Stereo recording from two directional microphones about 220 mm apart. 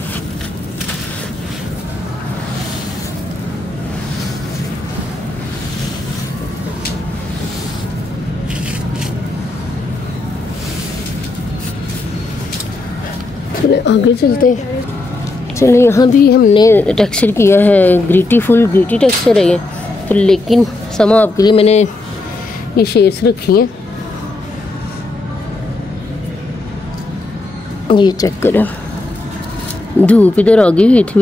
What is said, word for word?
चले आगे चलते हैं। चले यहाँ भी हमने टेक्सचर किया है, ग्रीटी फुल ग्रीटी टेक्सचर है ये, तो लेकिन समा आपके लिए मैंने ये शेड्स रखी हैं, ये चेक करें। धूप इधर आ गई हुई थी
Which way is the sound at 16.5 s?
10° left (ahead or behind).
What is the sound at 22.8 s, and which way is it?
Speech, 45° left (ahead or behind).